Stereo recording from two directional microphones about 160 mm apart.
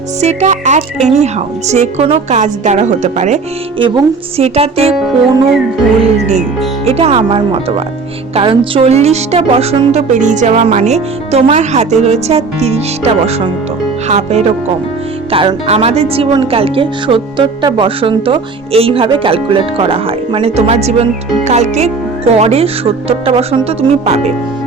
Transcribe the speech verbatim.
সেটা at any how যে কোনো কাজ দ্বারা হতে পারে এবং সেটাতে কোনো ভুল নেই, এটা আমার মতবাদ। কারণ চল্লিশটা বসন্ত পেরিয়ে যাওয়া মানে তোমার হাতে রয়েছে আর তিরিশটা বসন্ত, হাফেরও কম। কারণ আমাদের জীবনকালকে সত্তরটা বসন্ত এইভাবে ক্যালকুলেট করা হয়, মানে তোমার জীবনকালকে গড়ে সত্তরটা বসন্ত তুমি পাবে।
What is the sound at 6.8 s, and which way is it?
Speech, 40° right (ahead or behind).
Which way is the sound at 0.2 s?
45° right (ahead or behind).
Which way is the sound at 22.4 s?
40° right (ahead or behind).